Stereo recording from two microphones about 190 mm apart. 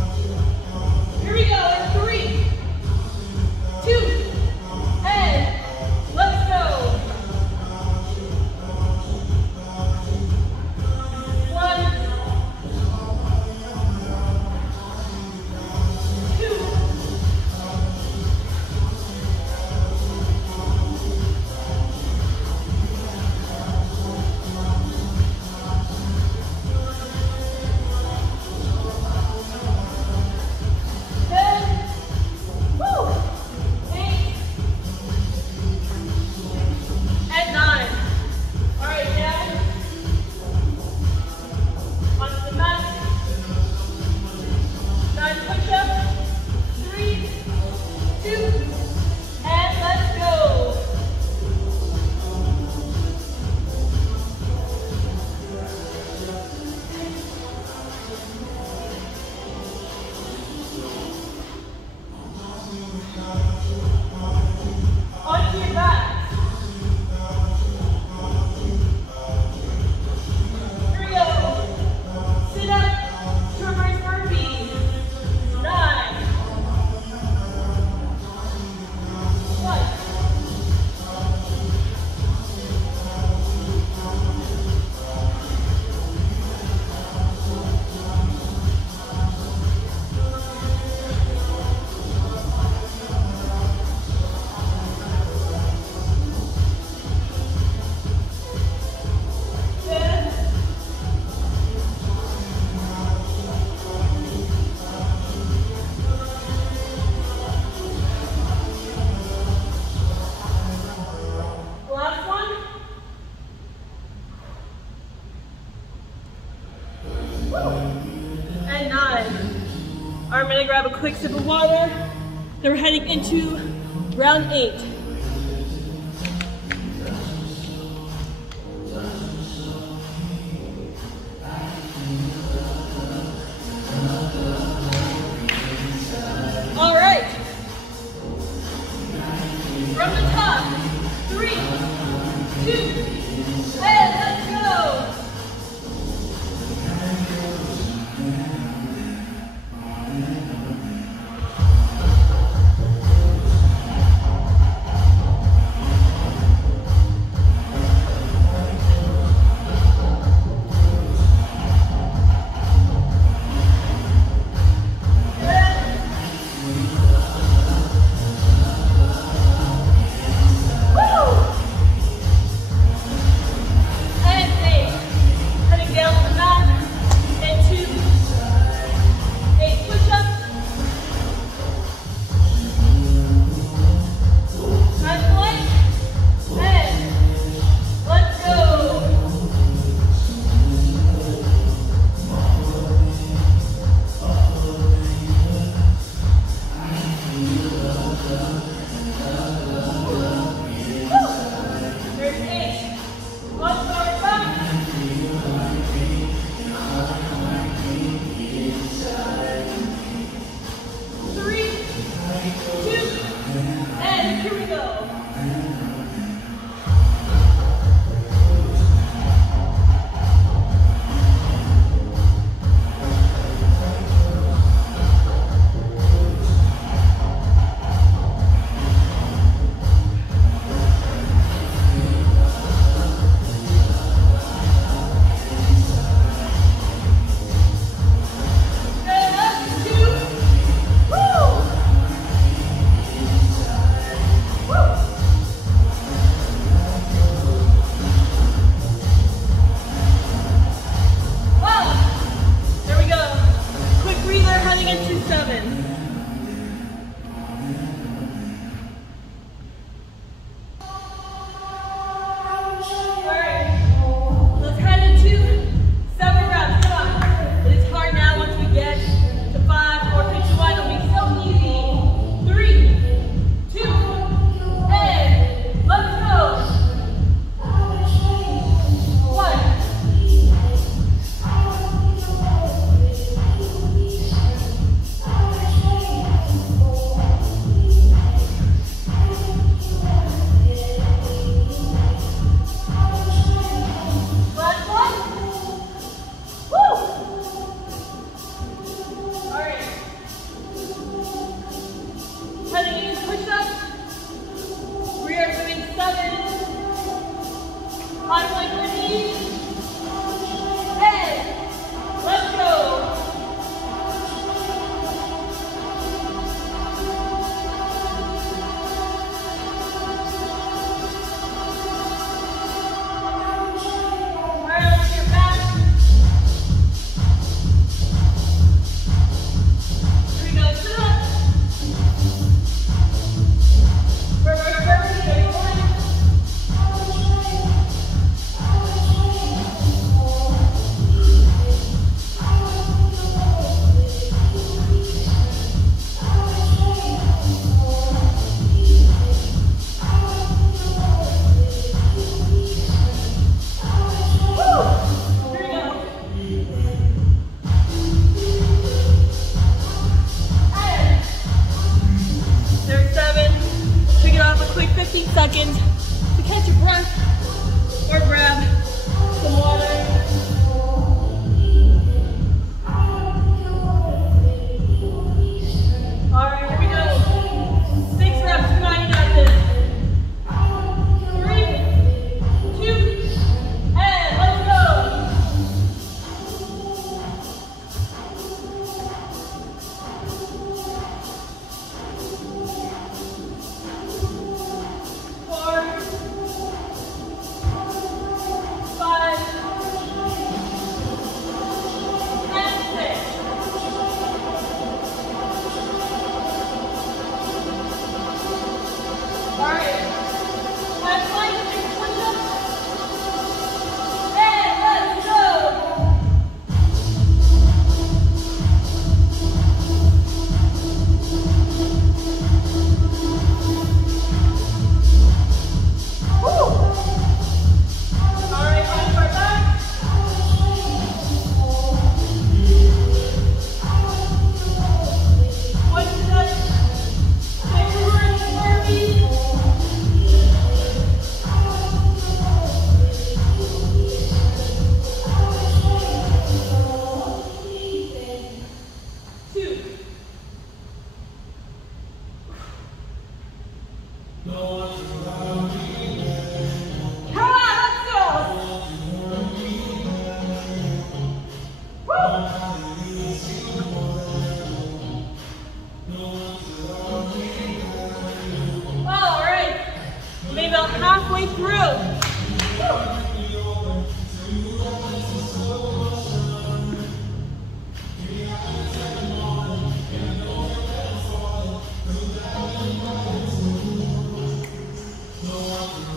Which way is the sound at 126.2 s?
60° left (ahead or behind).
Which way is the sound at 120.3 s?
5° left (ahead or behind).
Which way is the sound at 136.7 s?
30° right (ahead or behind).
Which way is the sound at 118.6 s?
5° right (ahead or behind).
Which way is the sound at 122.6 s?
35° left (ahead or behind).